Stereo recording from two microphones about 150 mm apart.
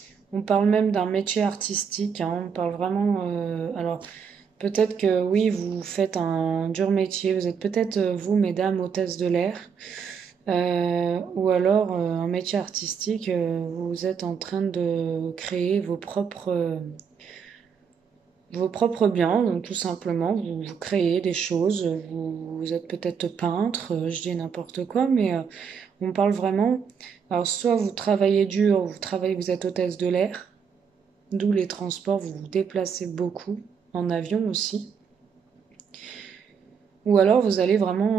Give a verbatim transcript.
On parle même d'un métier artistique, hein, on parle vraiment... euh, alors, peut-être que oui, vous faites un dur métier, vous êtes peut-être, euh, vous, mesdames, hôtesse de l'air, euh, ou alors euh, un métier artistique, euh, vous êtes en train de créer vos propres, euh, vos propres biens, donc tout simplement, vous, vous créez des choses, vous, vous êtes peut-être peintre, euh, je dis n'importe quoi, mais euh, on parle vraiment... Alors, soit vous travaillez dur, vous travaillez, vous êtes hôtesse de l'air, d'où les transports, vous vous déplacez beaucoup, en avion aussi. Ou alors vous allez vraiment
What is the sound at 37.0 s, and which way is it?
A woman's voice, 5° left (ahead or behind).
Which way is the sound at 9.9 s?
Centre (ahead or behind).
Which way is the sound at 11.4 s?
Centre (ahead or behind).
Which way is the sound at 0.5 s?
5° left (ahead or behind).